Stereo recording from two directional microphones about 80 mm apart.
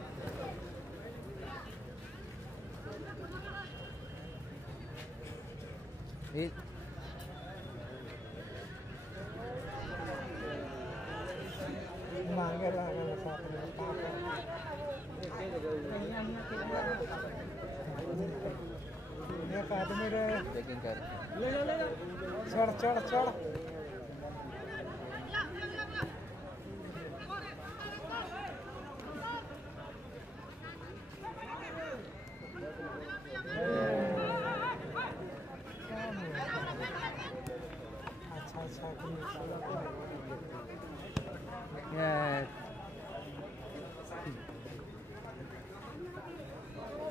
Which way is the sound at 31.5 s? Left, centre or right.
Centre.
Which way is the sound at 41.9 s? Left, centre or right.
Left.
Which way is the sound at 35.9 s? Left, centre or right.
Centre.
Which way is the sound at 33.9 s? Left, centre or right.
Centre.